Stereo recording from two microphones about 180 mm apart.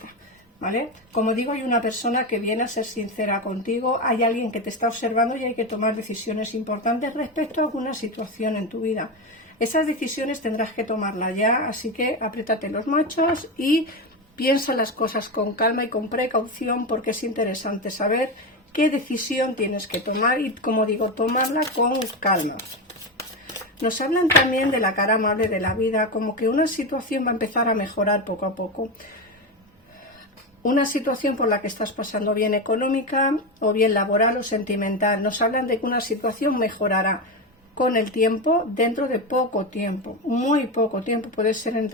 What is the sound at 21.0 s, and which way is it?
Speech, 45° left (ahead or behind).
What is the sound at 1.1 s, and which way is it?
Speech, 40° left (ahead or behind).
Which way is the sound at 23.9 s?
50° left (ahead or behind).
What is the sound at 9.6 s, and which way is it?
Speech, 45° left (ahead or behind).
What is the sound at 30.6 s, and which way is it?
Speech, 50° left (ahead or behind).